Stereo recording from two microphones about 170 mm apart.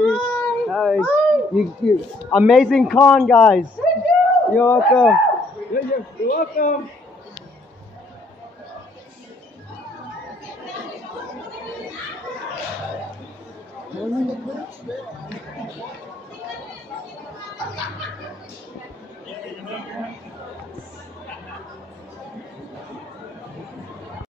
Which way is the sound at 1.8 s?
Centre (ahead or behind).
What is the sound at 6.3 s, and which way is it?
A man's voice, 50° left (ahead or behind).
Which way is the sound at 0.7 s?
Centre (ahead or behind).